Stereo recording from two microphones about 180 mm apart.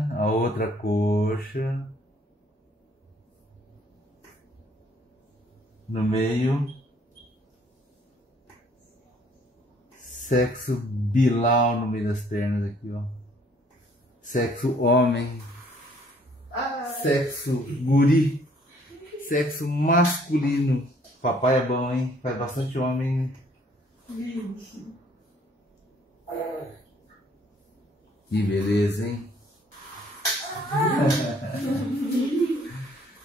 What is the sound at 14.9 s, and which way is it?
Speech, 70° left (ahead or behind).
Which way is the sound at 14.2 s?
50° left (ahead or behind).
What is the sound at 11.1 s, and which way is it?
Mantra, 45° left (ahead or behind).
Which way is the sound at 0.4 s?
55° left (ahead or behind).